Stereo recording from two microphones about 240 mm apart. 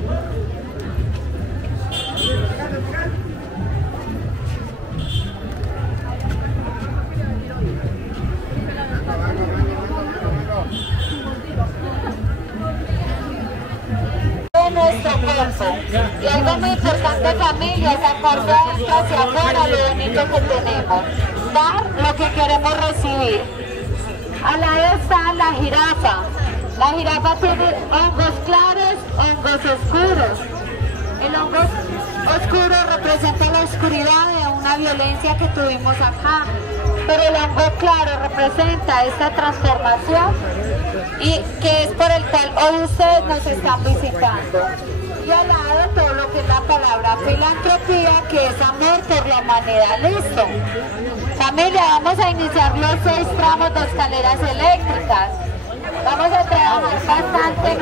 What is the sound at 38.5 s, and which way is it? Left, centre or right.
A woman's voice, centre.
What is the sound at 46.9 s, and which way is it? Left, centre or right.
Speech, centre.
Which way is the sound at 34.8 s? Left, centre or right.
Right.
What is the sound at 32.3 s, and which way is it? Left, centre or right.
Speech, right.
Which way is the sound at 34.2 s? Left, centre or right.
Right.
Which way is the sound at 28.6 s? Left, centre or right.
Right.